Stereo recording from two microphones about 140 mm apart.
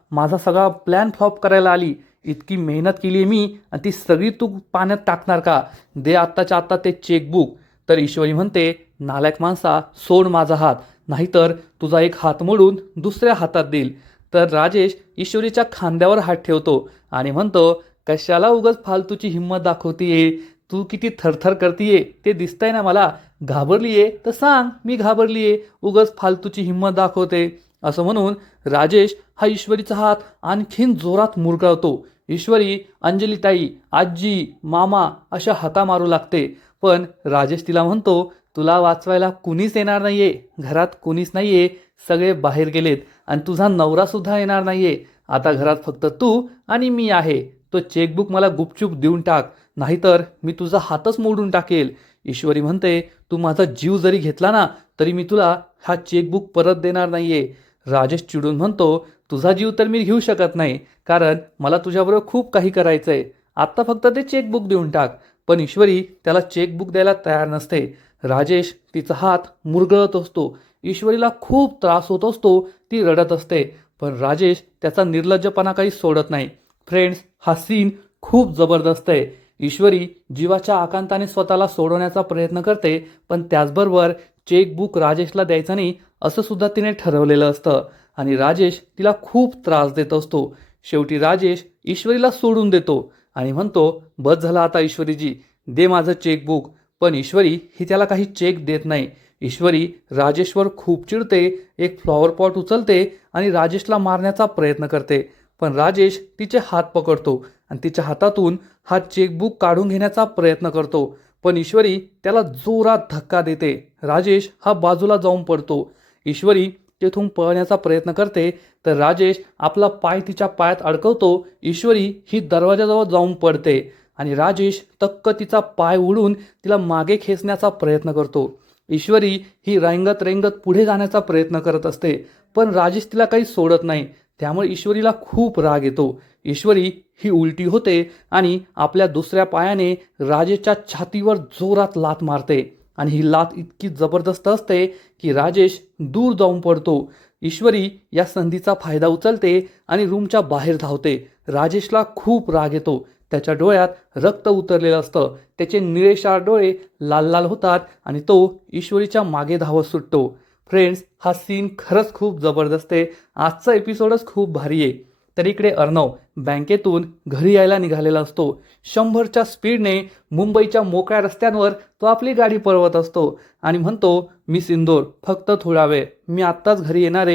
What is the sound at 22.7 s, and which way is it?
Speech, 35° right (ahead or behind).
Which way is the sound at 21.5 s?
Centre (ahead or behind).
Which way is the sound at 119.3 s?
40° right (ahead or behind).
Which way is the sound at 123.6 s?
Centre (ahead or behind).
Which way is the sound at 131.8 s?
30° right (ahead or behind).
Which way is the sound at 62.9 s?
35° right (ahead or behind).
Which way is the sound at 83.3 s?
35° right (ahead or behind).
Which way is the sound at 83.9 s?
Centre (ahead or behind).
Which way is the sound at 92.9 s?
Centre (ahead or behind).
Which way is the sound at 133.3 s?
35° right (ahead or behind).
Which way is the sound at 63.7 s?
5° right (ahead or behind).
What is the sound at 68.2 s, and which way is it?
Speech, centre (ahead or behind).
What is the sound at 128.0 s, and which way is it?
Speech, centre (ahead or behind).